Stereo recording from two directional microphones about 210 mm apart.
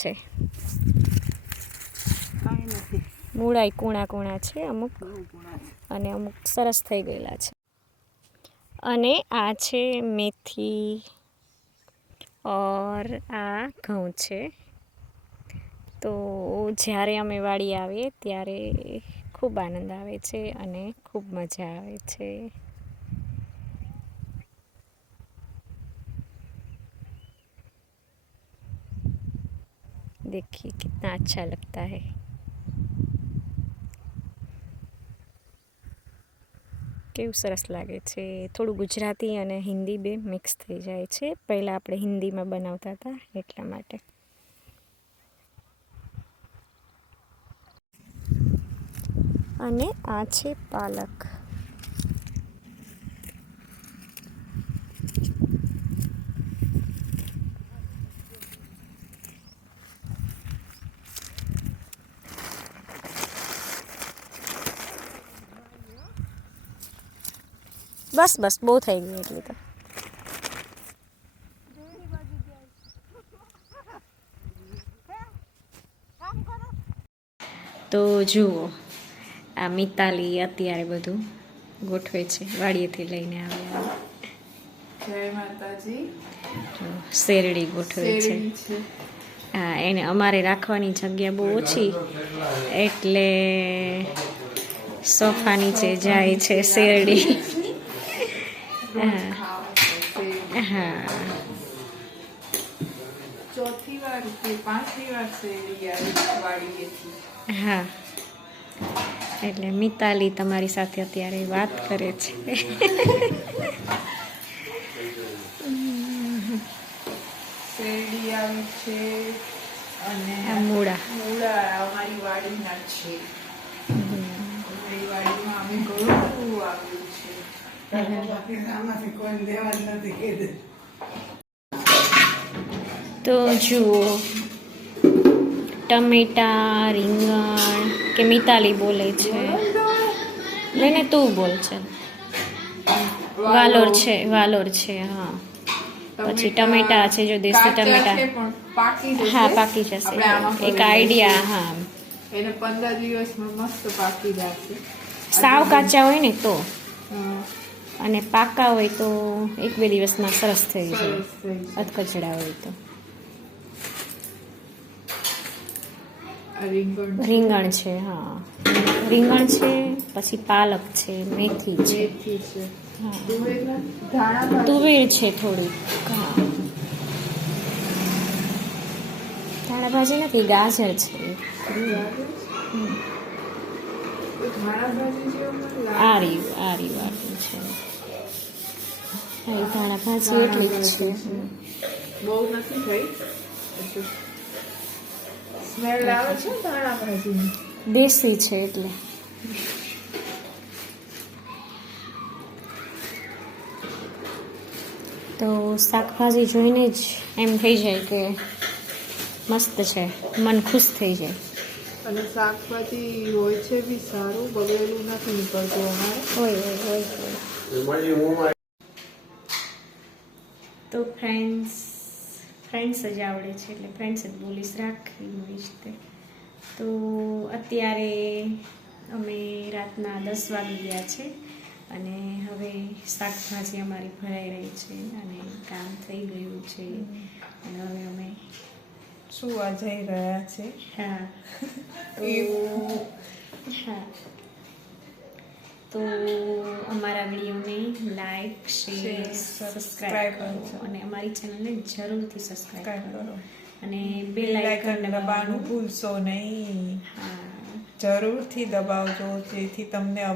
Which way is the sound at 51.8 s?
20° left (ahead or behind).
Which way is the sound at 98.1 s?
Centre (ahead or behind).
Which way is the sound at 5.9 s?
10° right (ahead or behind).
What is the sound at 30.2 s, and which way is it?
Speech, centre (ahead or behind).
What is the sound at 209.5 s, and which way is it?
A woman's voice, 20° left (ahead or behind).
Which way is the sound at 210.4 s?
5° right (ahead or behind).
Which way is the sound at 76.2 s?
5° left (ahead or behind).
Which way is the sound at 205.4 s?
15° right (ahead or behind).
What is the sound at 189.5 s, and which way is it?
A woman's voice, 20° right (ahead or behind).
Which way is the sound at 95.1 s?
Centre (ahead or behind).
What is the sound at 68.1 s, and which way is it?
Speech, 15° right (ahead or behind).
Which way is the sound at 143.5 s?
5° right (ahead or behind).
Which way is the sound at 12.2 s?
5° right (ahead or behind).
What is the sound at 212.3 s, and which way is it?
A woman's voice, 20° left (ahead or behind).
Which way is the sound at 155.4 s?
10° right (ahead or behind).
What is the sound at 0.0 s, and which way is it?
Speech, 15° right (ahead or behind).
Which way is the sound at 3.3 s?
5° right (ahead or behind).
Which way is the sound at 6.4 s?
20° right (ahead or behind).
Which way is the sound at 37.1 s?
5° left (ahead or behind).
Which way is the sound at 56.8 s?
35° left (ahead or behind).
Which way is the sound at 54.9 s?
40° left (ahead or behind).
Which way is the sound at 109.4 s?
Centre (ahead or behind).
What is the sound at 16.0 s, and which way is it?
Speech, 5° right (ahead or behind).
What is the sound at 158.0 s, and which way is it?
A woman's voice, 10° right (ahead or behind).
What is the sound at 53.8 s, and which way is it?
Biting, 45° left (ahead or behind).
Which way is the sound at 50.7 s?
5° right (ahead or behind).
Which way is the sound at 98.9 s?
Centre (ahead or behind).